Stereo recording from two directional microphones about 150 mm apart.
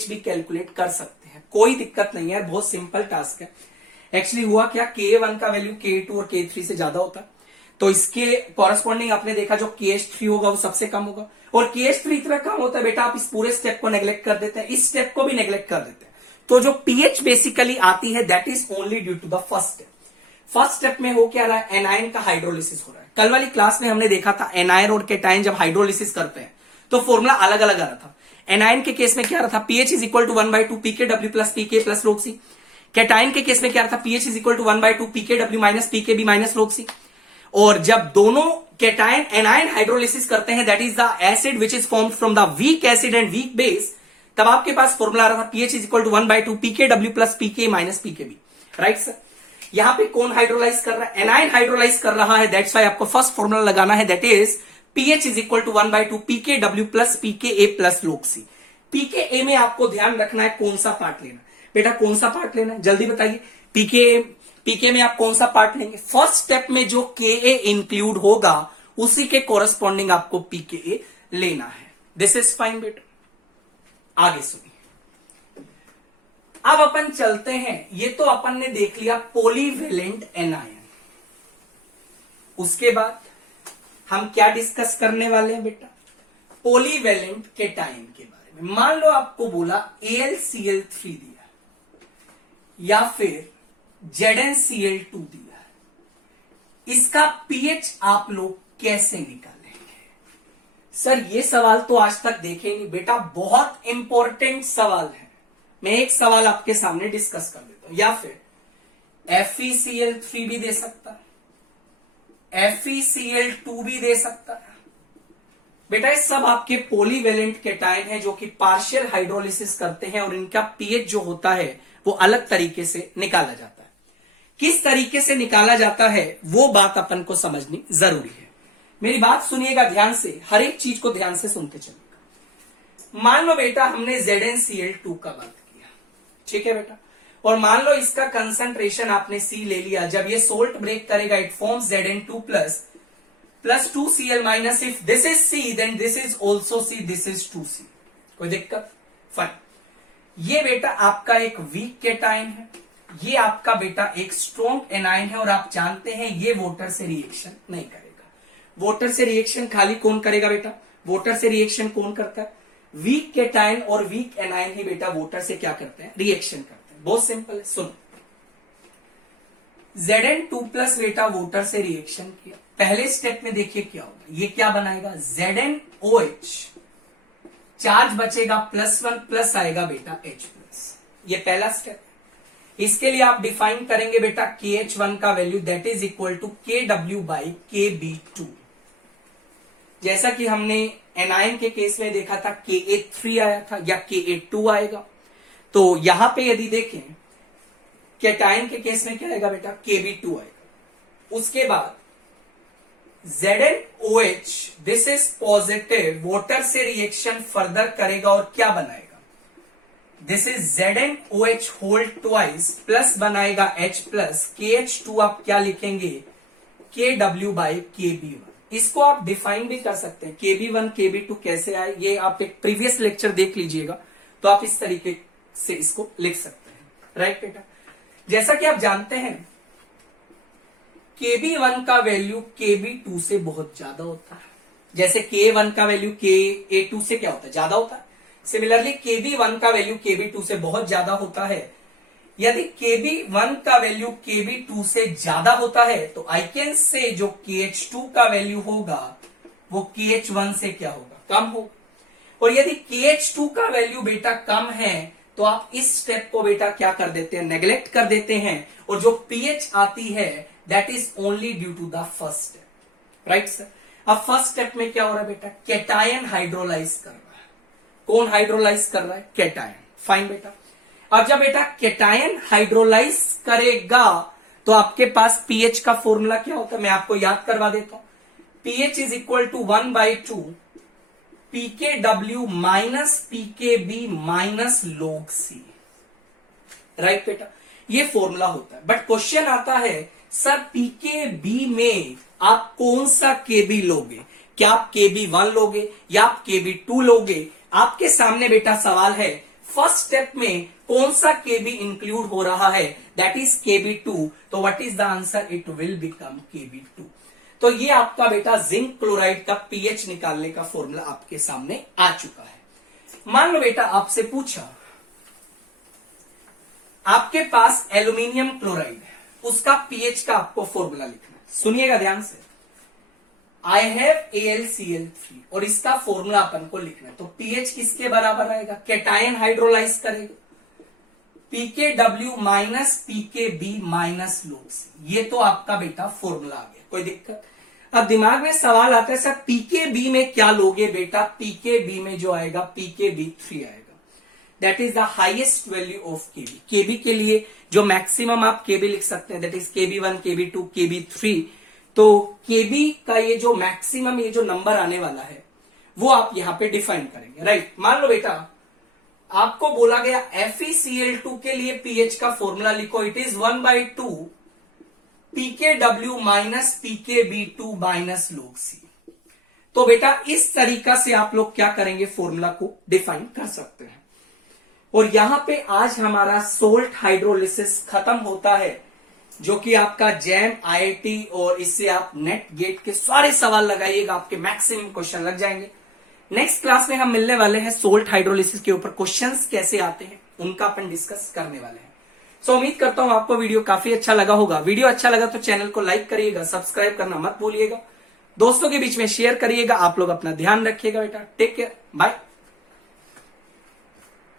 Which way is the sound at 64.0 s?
50° left (ahead or behind).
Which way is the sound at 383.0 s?
15° left (ahead or behind).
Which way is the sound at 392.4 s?
5° right (ahead or behind).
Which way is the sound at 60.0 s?
50° left (ahead or behind).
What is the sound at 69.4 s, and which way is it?
A woman's voice, centre (ahead or behind).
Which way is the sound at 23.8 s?
20° left (ahead or behind).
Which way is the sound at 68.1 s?
15° left (ahead or behind).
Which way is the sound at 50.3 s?
10° right (ahead or behind).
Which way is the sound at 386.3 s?
10° right (ahead or behind).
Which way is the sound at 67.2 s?
15° left (ahead or behind).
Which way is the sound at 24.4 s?
Centre (ahead or behind).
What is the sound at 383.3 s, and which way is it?
Speech, centre (ahead or behind).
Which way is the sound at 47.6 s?
Centre (ahead or behind).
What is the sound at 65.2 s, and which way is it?
Speech, 20° left (ahead or behind).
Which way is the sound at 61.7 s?
70° left (ahead or behind).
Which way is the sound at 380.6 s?
60° left (ahead or behind).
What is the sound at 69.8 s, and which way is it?
Speech, 15° right (ahead or behind).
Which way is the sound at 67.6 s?
Centre (ahead or behind).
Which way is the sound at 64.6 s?
30° left (ahead or behind).